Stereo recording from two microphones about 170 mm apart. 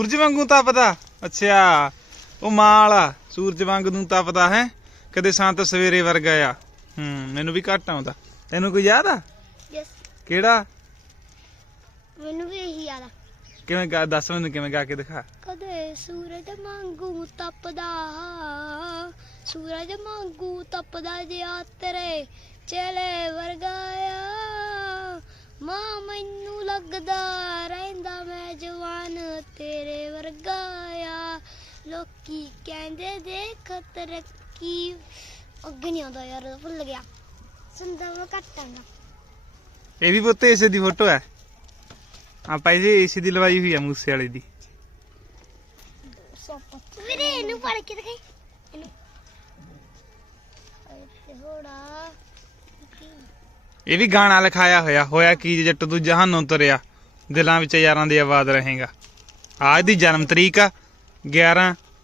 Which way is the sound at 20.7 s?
5° right (ahead or behind).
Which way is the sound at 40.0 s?
15° right (ahead or behind).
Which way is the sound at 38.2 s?
40° left (ahead or behind).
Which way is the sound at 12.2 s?
Centre (ahead or behind).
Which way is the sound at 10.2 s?
15° left (ahead or behind).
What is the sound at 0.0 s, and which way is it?
Speech, centre (ahead or behind).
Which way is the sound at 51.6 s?
10° left (ahead or behind).